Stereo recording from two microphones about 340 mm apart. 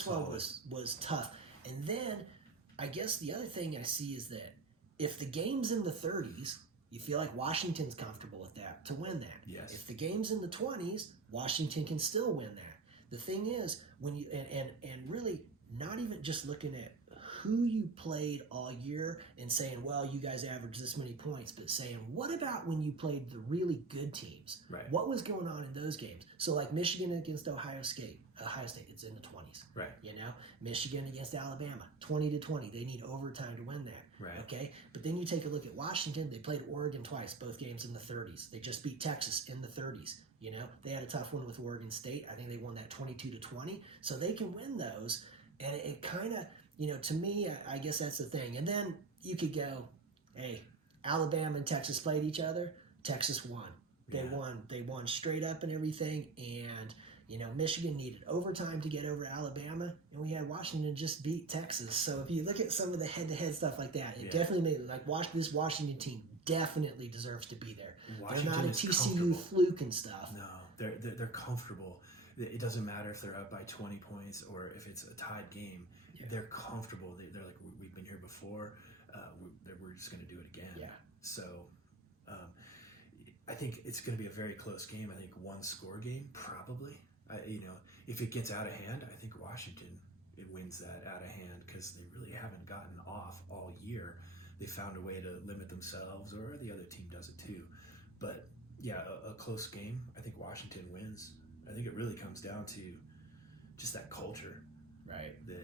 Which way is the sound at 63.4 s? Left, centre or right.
Centre.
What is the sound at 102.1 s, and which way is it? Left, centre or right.
Speech, centre.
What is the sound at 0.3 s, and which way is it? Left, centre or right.
Speech, centre.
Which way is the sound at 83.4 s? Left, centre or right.
Centre.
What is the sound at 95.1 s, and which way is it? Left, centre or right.
Speech, centre.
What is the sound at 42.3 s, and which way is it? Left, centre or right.
Speech, centre.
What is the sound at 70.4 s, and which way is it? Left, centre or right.
Speech, centre.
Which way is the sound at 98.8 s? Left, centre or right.
Centre.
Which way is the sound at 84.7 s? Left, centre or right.
Left.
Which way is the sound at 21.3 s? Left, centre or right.
Centre.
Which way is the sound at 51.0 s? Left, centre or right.
Centre.